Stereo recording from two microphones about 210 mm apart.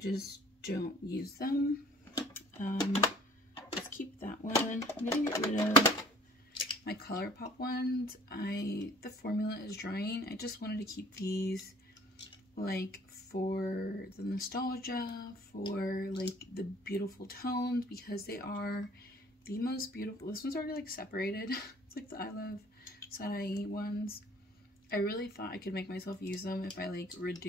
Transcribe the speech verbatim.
just don't use them. Um, let's keep that one. I'm gonna get rid of my ColourPop ones. I the formula is drying. I just wanted to keep these like for the nostalgia, for like the beautiful tones, because they are the most beautiful. This one's already like separated. It's like the I Love Side Eye ones. I really thought I could make myself use them if I like reduce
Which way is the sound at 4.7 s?
15° left (ahead or behind).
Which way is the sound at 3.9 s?
40° left (ahead or behind).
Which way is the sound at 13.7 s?
50° left (ahead or behind).